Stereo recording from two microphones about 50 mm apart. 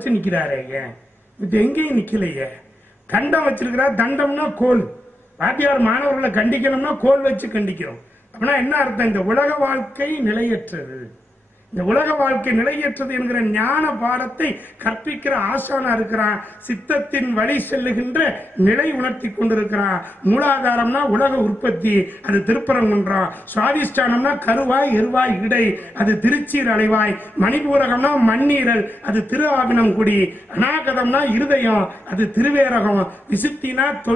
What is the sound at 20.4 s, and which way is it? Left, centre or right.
A man's voice, left.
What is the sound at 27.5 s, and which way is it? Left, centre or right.
A man's voice, left.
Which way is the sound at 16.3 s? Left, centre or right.
Left.